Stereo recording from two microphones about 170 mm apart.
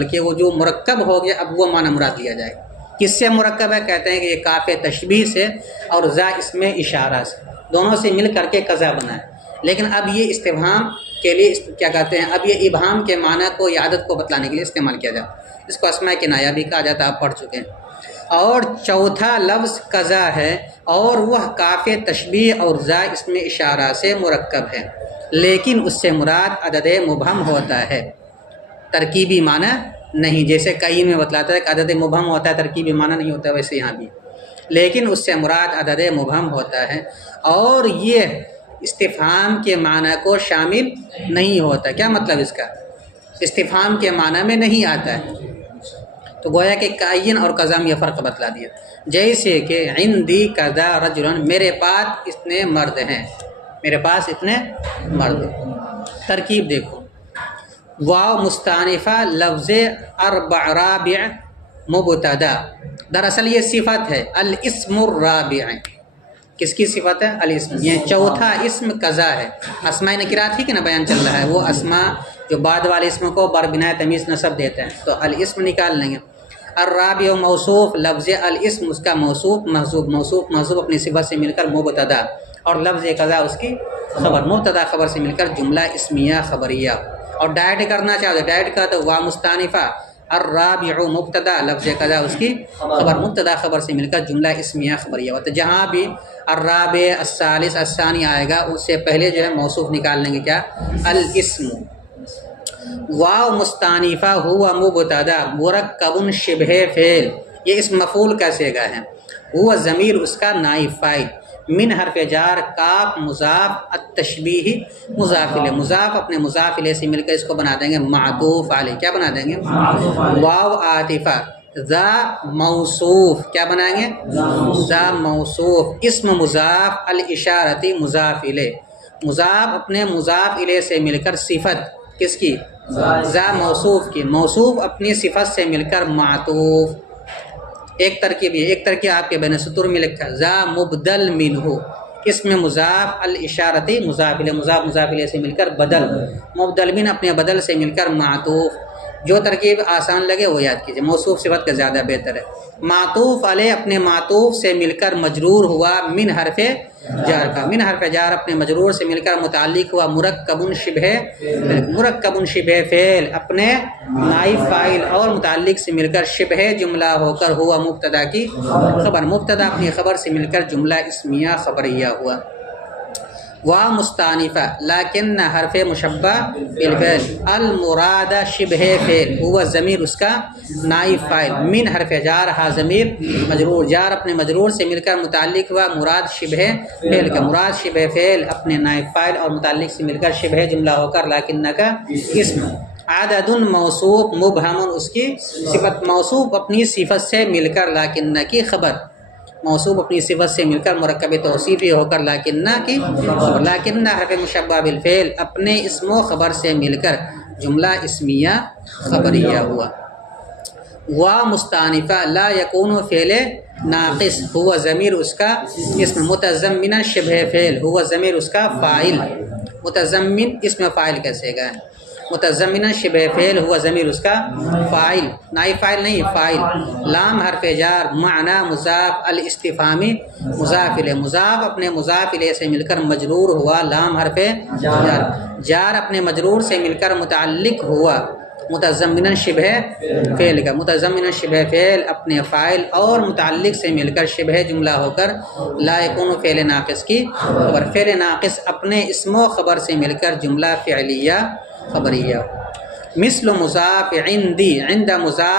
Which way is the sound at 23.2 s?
60° left (ahead or behind).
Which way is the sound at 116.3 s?
55° left (ahead or behind).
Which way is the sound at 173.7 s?
50° left (ahead or behind).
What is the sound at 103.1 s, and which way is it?
Speech, 55° left (ahead or behind).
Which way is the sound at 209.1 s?
55° left (ahead or behind).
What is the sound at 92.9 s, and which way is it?
Speech, 55° left (ahead or behind).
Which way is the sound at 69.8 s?
55° left (ahead or behind).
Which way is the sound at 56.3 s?
50° left (ahead or behind).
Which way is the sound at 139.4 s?
55° left (ahead or behind).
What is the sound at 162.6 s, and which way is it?
Speech, 55° left (ahead or behind).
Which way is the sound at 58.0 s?
50° left (ahead or behind).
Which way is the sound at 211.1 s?
55° left (ahead or behind).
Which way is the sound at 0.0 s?
55° left (ahead or behind).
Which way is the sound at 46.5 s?
55° left (ahead or behind).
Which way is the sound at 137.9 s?
55° left (ahead or behind).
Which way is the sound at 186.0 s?
55° left (ahead or behind).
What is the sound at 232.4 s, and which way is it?
A man's voice, 55° left (ahead or behind).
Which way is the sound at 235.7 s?
55° left (ahead or behind).